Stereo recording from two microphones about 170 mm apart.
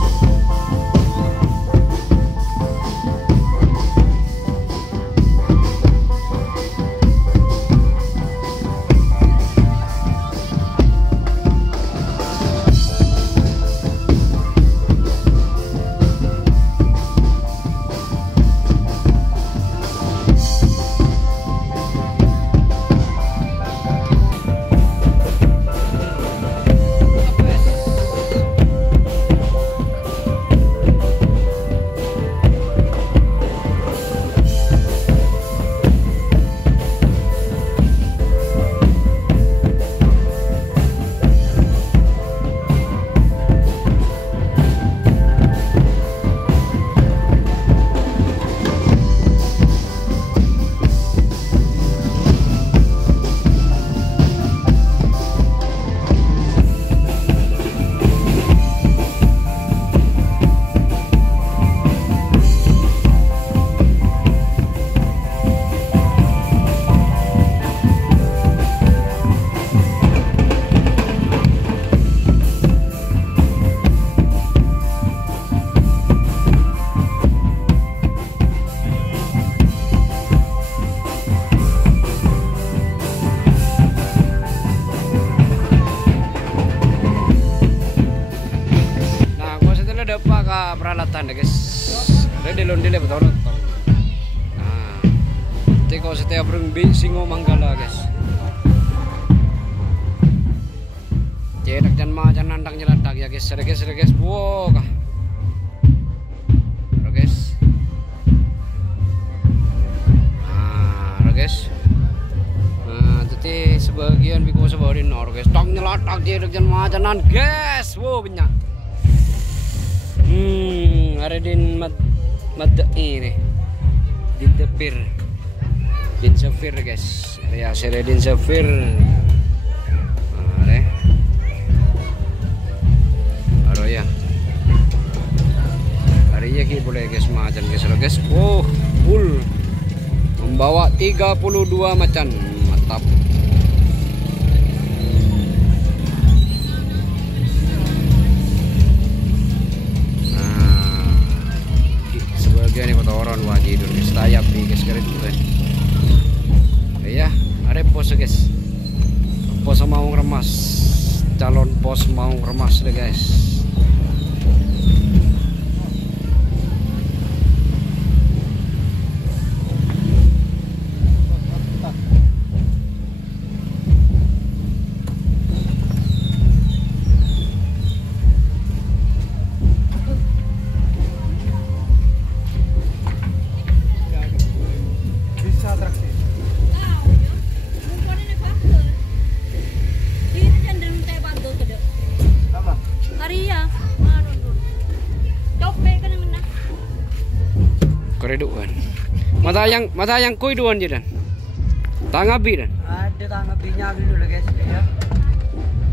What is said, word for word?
Peralatan guys, ready lon dile betul betul. Nah, teko setiap burung singo manggala guys. Cedak dan macan nandang nyeladak ya guys, ada guys, ada guys, wow kah. Ada guys. Nah, ada guys. Nah, jadi sebagian biko sebagian nor guys, tang nyeladak cedak dan macan nan guys, wow banyak. Hmm, ada din mad mad ini, din tepir, din safir guys, ya saya din safir, ada, ada ya, ada ya ki boleh guys macan guys, ada guys, wow, full, membawa tiga puluh dua macan, mantap. Ini foto orang wajib dulu guys, tayap nih guys, keren tuh guys. Ya, ada pos guys, pos mau remas, calon pos mau remas deh guys. Koreduan. Mata yang mata yang koi duan je dan. Tangabi dan. Ada tangabinya dulu guys ya.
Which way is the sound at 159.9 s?
5° right (ahead or behind).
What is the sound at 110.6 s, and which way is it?
Music, centre (ahead or behind).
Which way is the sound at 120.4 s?
Centre (ahead or behind).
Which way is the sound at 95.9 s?
5° right (ahead or behind).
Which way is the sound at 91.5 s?
5° left (ahead or behind).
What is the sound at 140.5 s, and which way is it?
Speech, 15° right (ahead or behind).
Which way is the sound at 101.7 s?
10° left (ahead or behind).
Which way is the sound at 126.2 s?
20° right (ahead or behind).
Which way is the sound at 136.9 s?
Centre (ahead or behind).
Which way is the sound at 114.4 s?
5° left (ahead or behind).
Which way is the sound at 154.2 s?
5° left (ahead or behind).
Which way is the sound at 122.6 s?
10° left (ahead or behind).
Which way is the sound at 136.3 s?
10° left (ahead or behind).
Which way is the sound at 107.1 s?
Centre (ahead or behind).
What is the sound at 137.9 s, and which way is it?
Speech, centre (ahead or behind).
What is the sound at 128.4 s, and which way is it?
Speech, 25° right (ahead or behind).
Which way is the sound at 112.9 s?
25° left (ahead or behind).